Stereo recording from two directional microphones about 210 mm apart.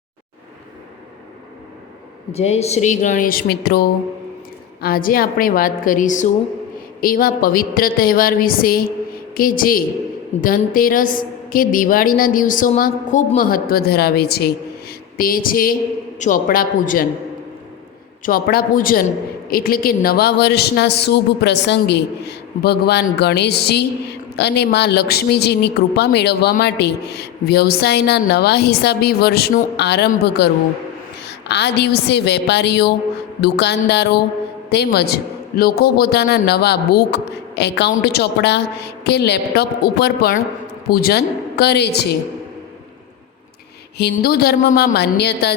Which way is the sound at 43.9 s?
50° left (ahead or behind).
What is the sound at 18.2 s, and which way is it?
A woman's voice, 45° left (ahead or behind).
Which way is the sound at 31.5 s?
55° left (ahead or behind).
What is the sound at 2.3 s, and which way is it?
A woman's voice, 30° left (ahead or behind).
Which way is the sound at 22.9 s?
50° left (ahead or behind).